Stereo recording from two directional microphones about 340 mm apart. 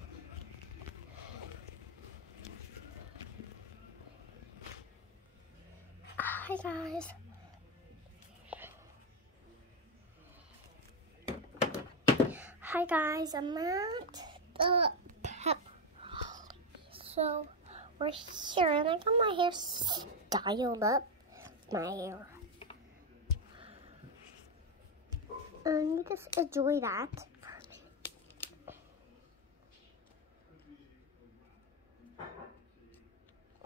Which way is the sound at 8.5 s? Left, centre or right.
Centre.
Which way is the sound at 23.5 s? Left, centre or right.
Centre.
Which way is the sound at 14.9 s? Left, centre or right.
Centre.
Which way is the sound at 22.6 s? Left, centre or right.
Centre.